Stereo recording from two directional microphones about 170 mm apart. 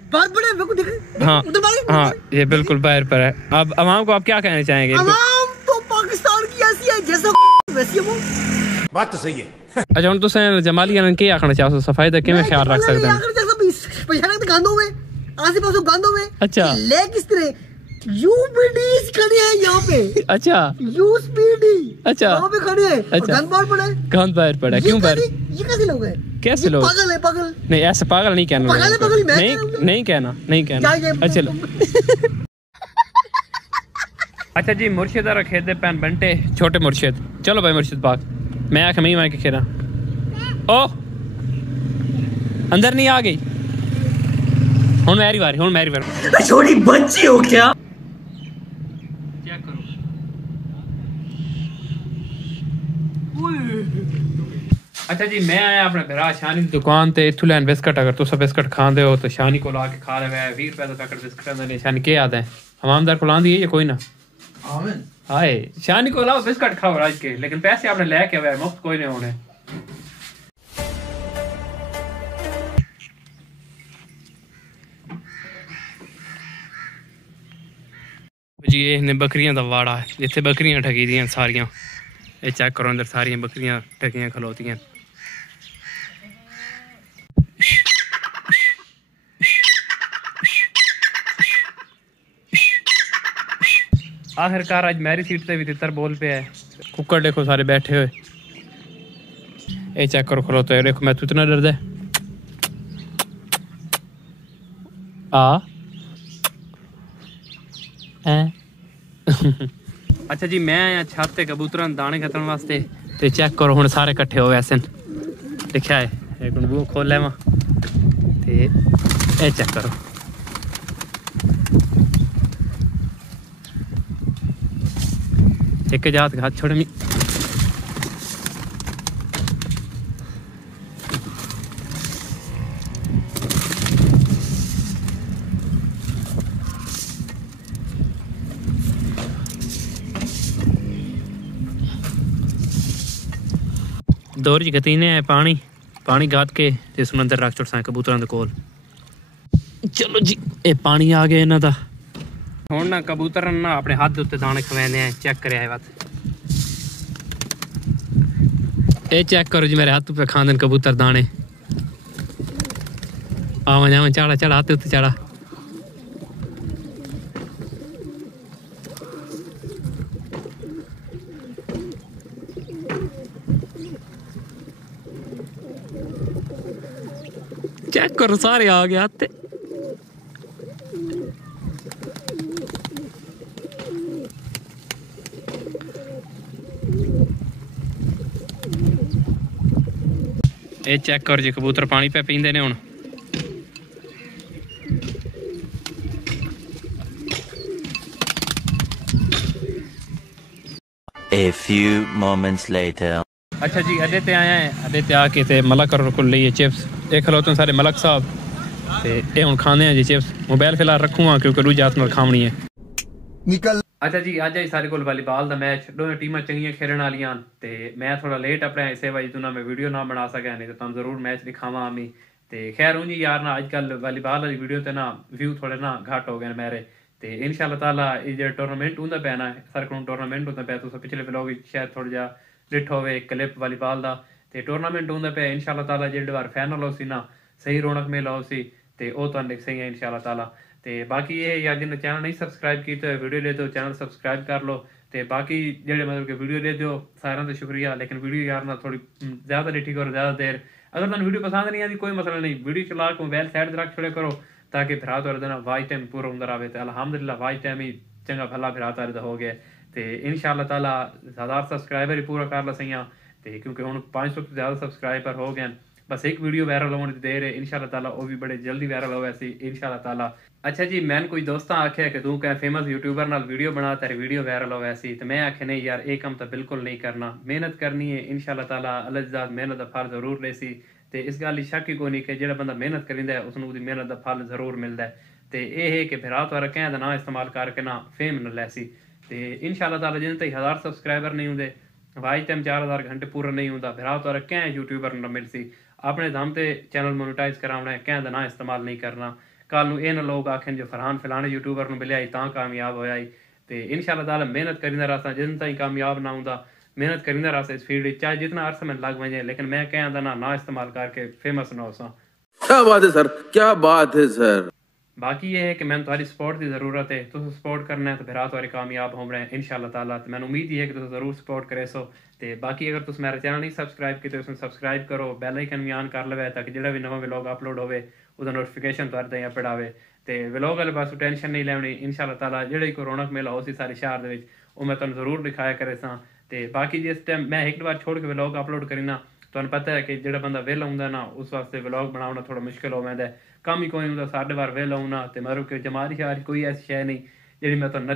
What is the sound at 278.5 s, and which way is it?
Speech, centre (ahead or behind).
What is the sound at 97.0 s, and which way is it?
Speech, 10° right (ahead or behind).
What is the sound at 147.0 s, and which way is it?
Speech, 30° right (ahead or behind).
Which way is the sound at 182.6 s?
15° right (ahead or behind).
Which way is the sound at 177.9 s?
35° right (ahead or behind).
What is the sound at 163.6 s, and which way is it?
Speech, 40° right (ahead or behind).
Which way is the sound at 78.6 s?
5° right (ahead or behind).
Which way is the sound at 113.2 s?
15° right (ahead or behind).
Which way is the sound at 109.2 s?
10° right (ahead or behind).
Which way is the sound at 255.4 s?
5° right (ahead or behind).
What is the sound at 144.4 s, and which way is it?
Speech, 20° right (ahead or behind).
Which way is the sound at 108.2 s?
10° right (ahead or behind).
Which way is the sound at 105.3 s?
10° right (ahead or behind).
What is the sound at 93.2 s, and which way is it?
Bird, centre (ahead or behind).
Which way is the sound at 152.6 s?
5° right (ahead or behind).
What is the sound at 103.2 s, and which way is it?
Vehicle, 5° right (ahead or behind).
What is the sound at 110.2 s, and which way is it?
Speech, 5° right (ahead or behind).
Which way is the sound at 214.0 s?
Centre (ahead or behind).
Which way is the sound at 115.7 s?
5° right (ahead or behind).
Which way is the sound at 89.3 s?
5° right (ahead or behind).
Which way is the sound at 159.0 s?
35° right (ahead or behind).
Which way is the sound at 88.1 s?
Centre (ahead or behind).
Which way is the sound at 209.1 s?
20° right (ahead or behind).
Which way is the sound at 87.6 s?
5° right (ahead or behind).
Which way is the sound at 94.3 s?
5° left (ahead or behind).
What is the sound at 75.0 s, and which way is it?
Crow, 25° right (ahead or behind).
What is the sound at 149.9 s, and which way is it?
Speech, 25° right (ahead or behind).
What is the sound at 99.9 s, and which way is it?
Speech, 15° right (ahead or behind).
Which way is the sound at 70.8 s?
Centre (ahead or behind).